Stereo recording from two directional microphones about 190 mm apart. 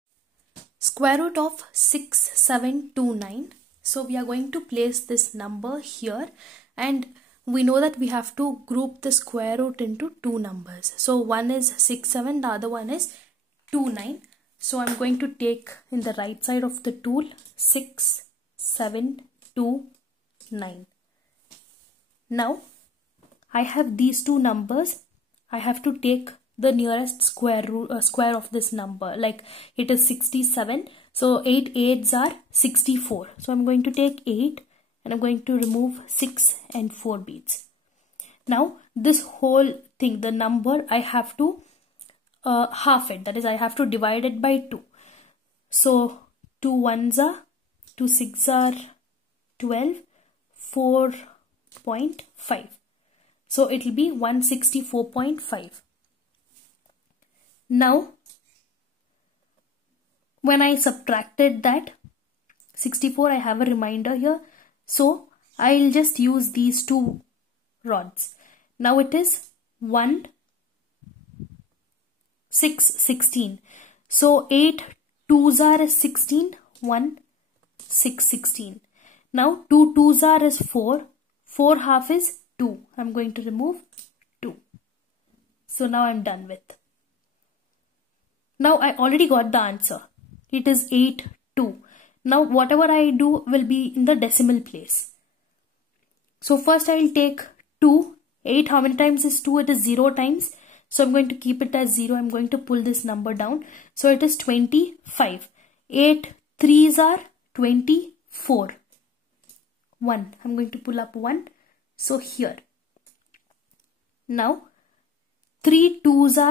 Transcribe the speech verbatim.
Square root of six seven two nine. So we are going to place this number here, and we know that we have to group the square root into two numbers. So one is six seven, the other one is two nine. So I'm going to take in the right side of the tool six seven two nine. Now I have these two numbers. I have to take the nearest square root uh, square of this number. Like it is sixty-seven. So eight eights are sixty-four. So I'm going to take eight and I'm going to remove six and four beads. Now this whole thing, the number, I have to uh, half it. That is, I have to divide it by two. So two ones are, two six are twelve, four point five. So it will be one hundred sixty-four point five. Now when I subtracted that sixty-four, I have a reminder here. So I'll just use these two rods. Now it is one, six, sixteen. So eight twos are sixteen, one, six, sixteen. Now two twos are is four, four half is two. I'm going to remove two. So now I'm done with. Now I already got the answer. It is eight two. Now whatever I do will be in the decimal place. So first I will take two. eight, how many times is two? It is zero times. So I'm going to keep it as zero. I'm going to pull this number down. So it is twenty-five. eight threes are twenty-four. one. I'm going to pull up one. So here. Now three twos are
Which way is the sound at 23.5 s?
40° left (ahead or behind).